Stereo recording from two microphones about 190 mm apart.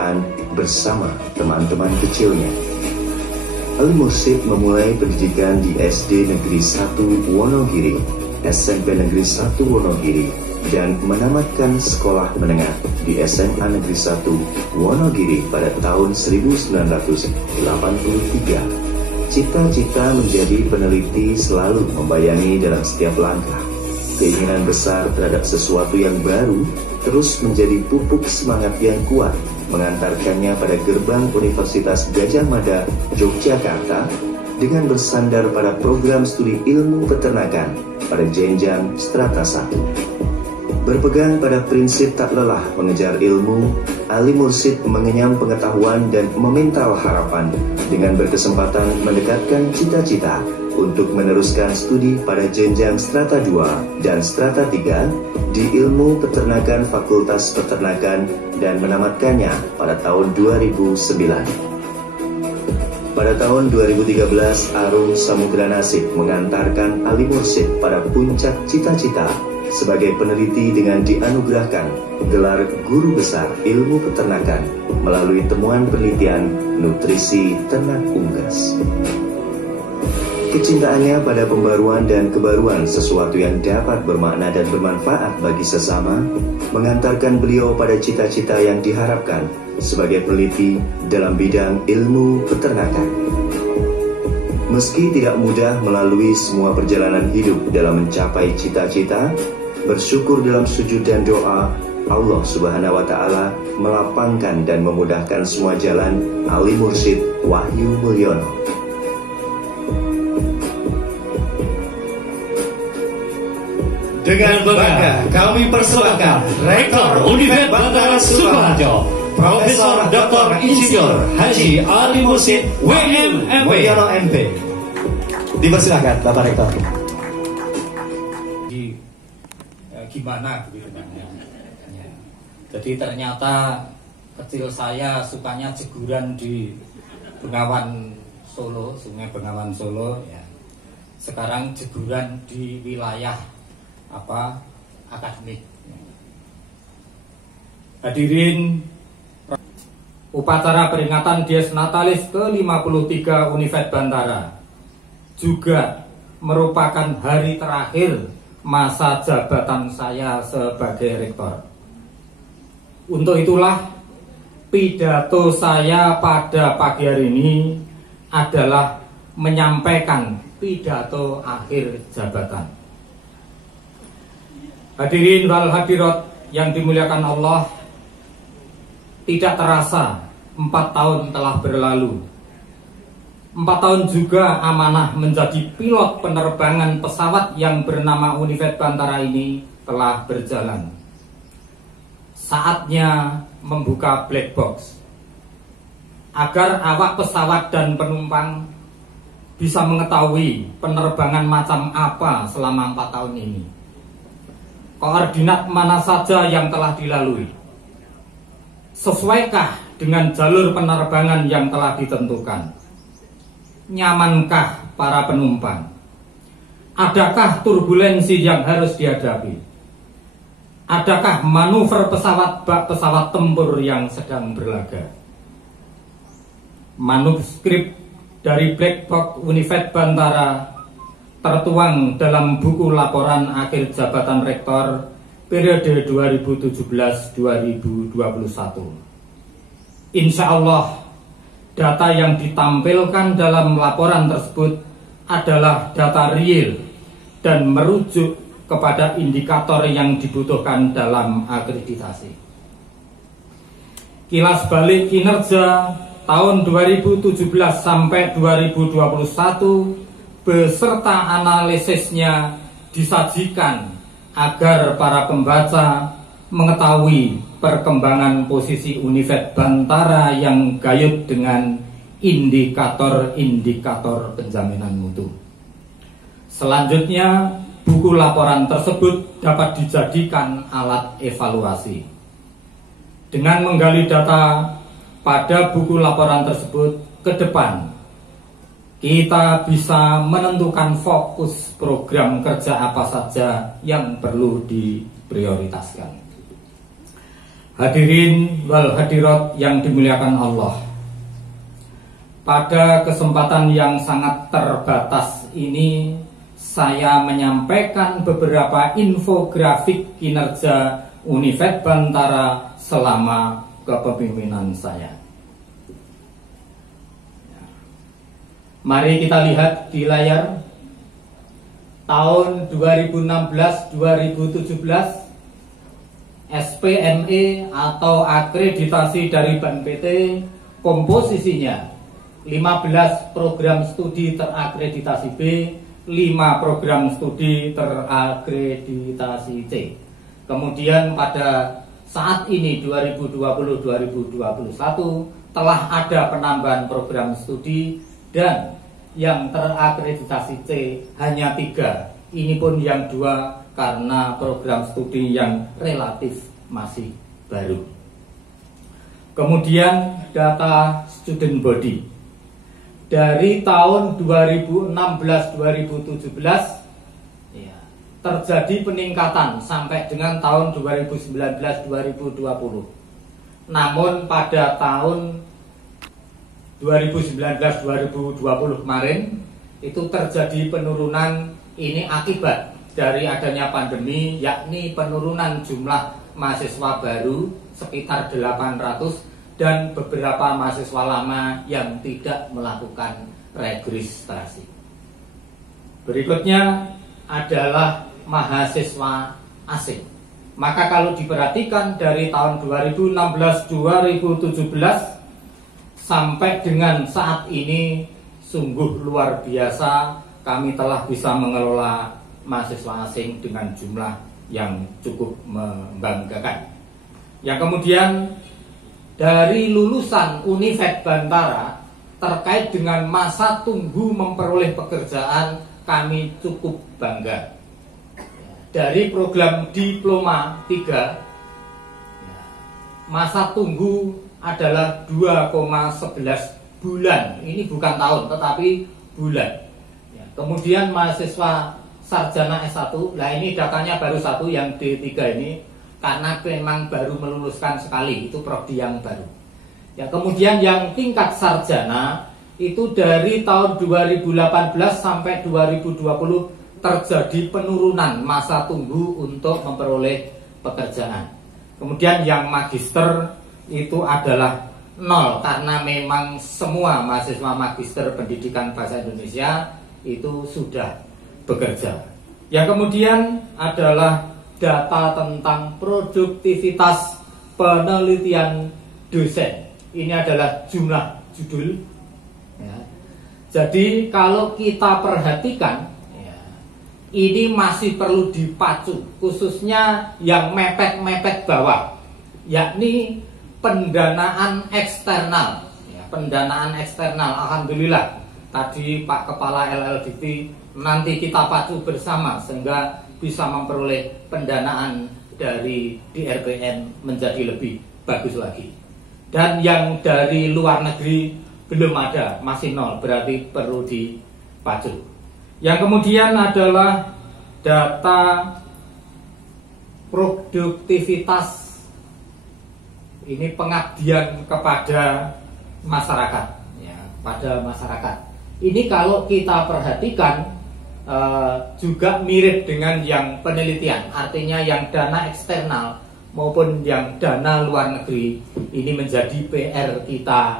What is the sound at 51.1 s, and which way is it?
Speech, 45° right (ahead or behind).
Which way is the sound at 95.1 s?
45° right (ahead or behind).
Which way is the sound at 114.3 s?
45° right (ahead or behind).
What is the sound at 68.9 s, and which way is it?
Speech, 45° right (ahead or behind).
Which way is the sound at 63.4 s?
45° right (ahead or behind).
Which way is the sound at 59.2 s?
45° right (ahead or behind).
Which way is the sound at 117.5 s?
45° right (ahead or behind).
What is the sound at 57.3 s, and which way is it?
Speech, 45° right (ahead or behind).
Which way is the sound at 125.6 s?
45° right (ahead or behind).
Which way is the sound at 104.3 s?
45° right (ahead or behind).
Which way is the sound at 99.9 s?
45° right (ahead or behind).